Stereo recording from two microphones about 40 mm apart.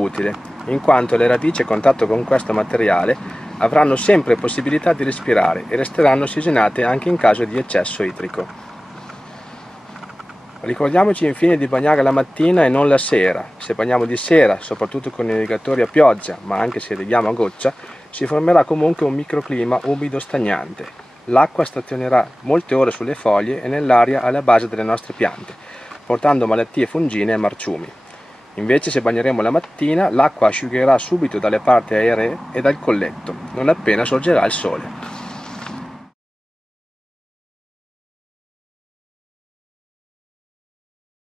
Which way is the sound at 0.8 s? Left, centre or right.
Left.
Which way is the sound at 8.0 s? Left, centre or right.
Centre.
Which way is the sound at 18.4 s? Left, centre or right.
Left.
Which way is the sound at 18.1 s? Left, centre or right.
Left.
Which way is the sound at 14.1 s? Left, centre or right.
Left.